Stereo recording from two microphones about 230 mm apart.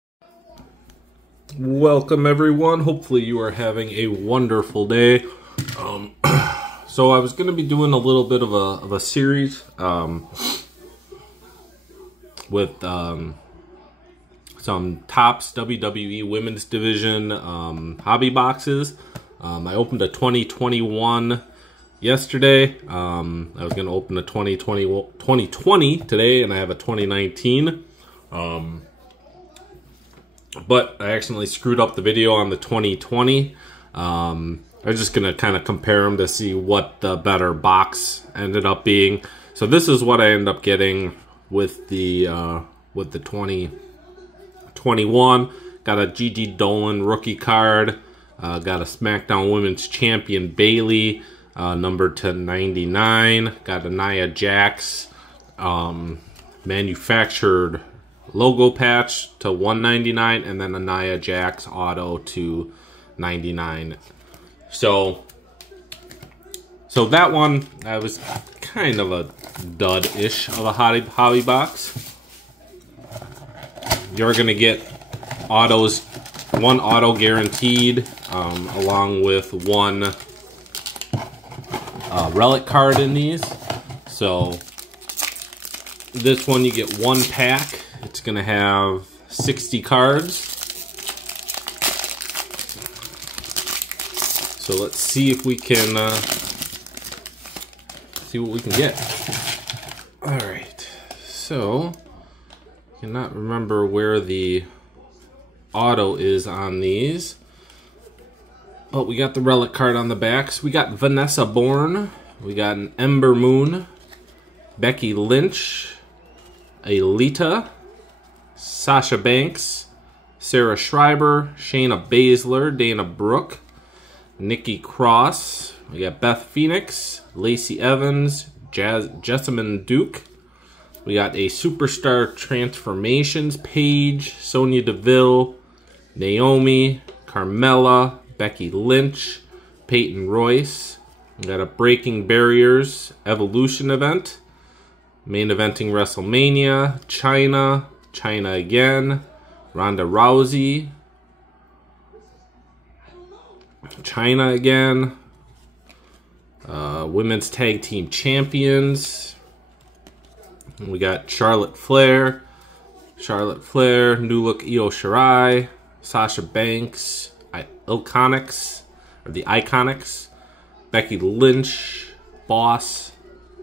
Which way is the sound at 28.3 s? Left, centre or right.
Centre.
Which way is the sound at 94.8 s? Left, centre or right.
Centre.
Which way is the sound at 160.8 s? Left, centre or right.
Centre.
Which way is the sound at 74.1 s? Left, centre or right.
Centre.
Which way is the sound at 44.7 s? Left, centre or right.
Centre.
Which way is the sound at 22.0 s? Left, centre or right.
Centre.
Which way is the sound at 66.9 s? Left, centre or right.
Centre.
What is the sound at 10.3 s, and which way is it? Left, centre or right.
Speech, centre.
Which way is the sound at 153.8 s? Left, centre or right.
Centre.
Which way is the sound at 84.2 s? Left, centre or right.
Centre.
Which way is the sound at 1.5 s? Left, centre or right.
Centre.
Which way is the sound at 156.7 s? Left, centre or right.
Centre.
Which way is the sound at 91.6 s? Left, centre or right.
Centre.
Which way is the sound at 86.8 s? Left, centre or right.
Centre.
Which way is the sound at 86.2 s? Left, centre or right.
Centre.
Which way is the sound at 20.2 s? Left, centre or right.
Centre.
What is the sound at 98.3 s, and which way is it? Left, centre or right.
Coin, centre.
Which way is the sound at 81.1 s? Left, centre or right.
Centre.